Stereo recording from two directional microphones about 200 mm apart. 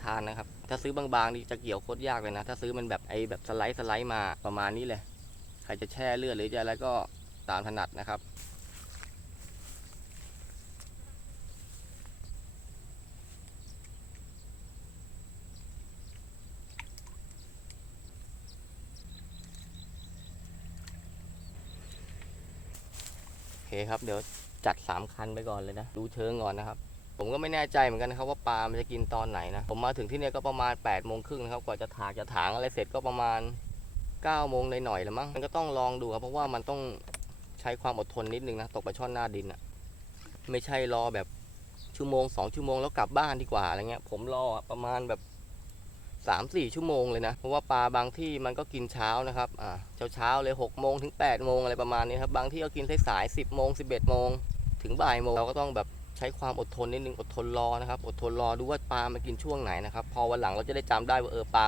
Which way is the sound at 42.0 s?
5° right (ahead or behind).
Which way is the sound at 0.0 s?
Centre (ahead or behind).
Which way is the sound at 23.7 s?
Centre (ahead or behind).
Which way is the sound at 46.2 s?
5° right (ahead or behind).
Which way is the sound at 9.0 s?
15° right (ahead or behind).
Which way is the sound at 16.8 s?
5° left (ahead or behind).